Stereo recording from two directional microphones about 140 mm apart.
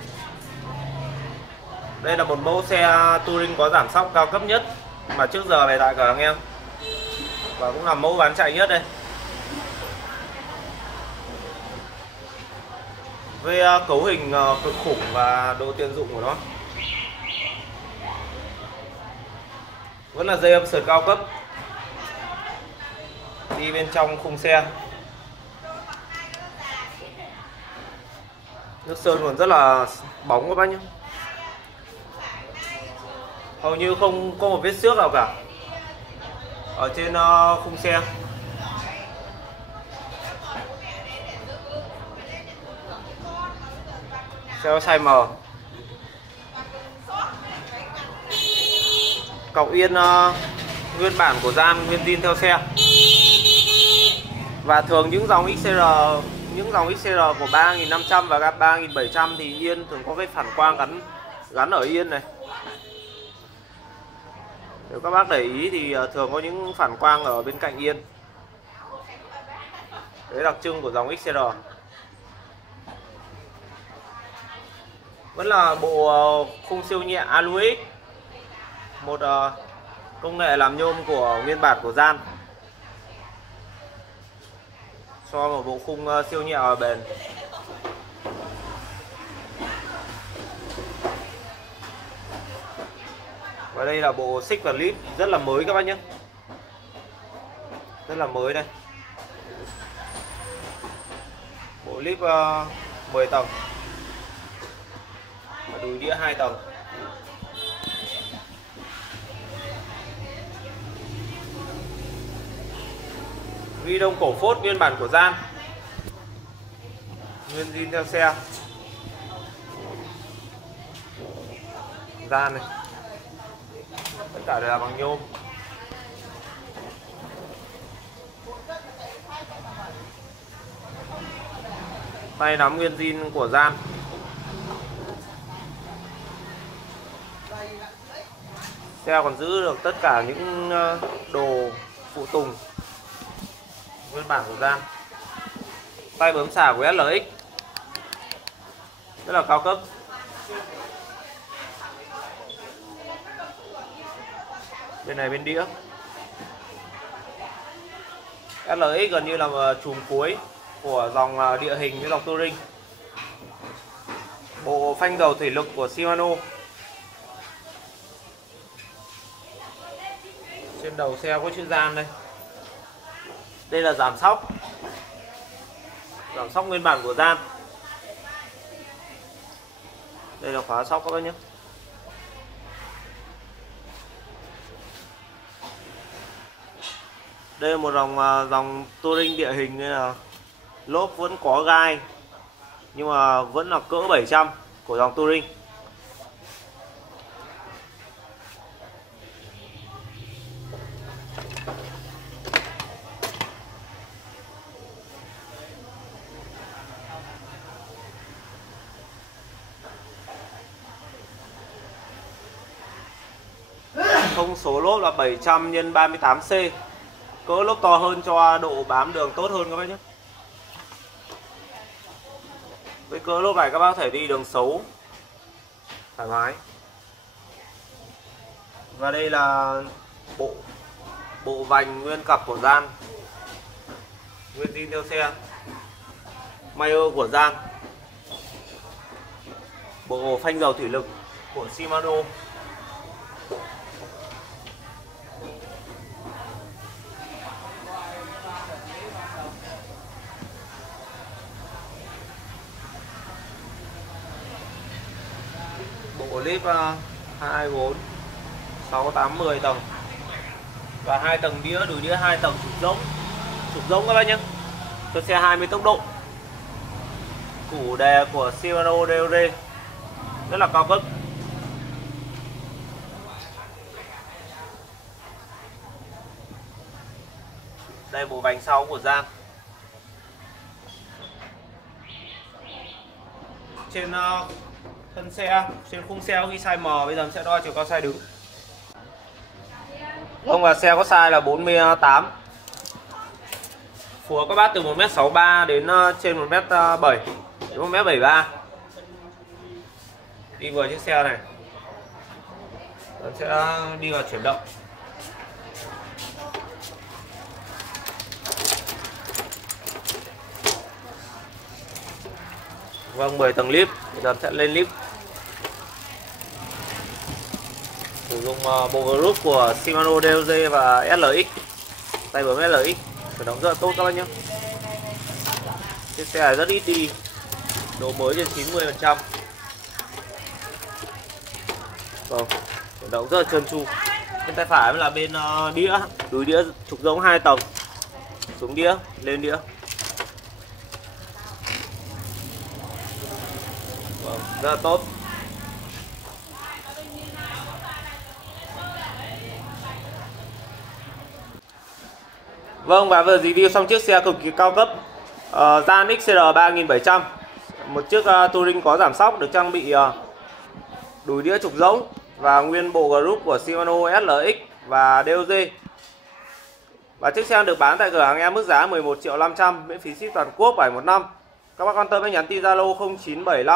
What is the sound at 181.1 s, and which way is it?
A man's voice, 25° right (ahead or behind).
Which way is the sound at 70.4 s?
Centre (ahead or behind).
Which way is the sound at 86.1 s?
Centre (ahead or behind).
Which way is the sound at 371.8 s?
5° left (ahead or behind).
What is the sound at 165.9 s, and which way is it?
Speech, 20° right (ahead or behind).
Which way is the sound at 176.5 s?
Centre (ahead or behind).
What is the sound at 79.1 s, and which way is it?
Speech, centre (ahead or behind).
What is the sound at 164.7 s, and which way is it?
Speech, 10° right (ahead or behind).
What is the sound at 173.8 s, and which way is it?
Speech, 10° left (ahead or behind).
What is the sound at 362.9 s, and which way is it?
Speech, 15° right (ahead or behind).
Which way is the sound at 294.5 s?
Centre (ahead or behind).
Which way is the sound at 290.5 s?
5° left (ahead or behind).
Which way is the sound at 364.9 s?
5° left (ahead or behind).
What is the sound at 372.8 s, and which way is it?
Speech, 20° right (ahead or behind).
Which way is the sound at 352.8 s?
15° right (ahead or behind).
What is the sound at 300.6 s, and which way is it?
Speech, 5° left (ahead or behind).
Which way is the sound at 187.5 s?
Centre (ahead or behind).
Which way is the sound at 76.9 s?
Centre (ahead or behind).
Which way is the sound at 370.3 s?
15° right (ahead or behind).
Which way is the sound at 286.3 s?
Centre (ahead or behind).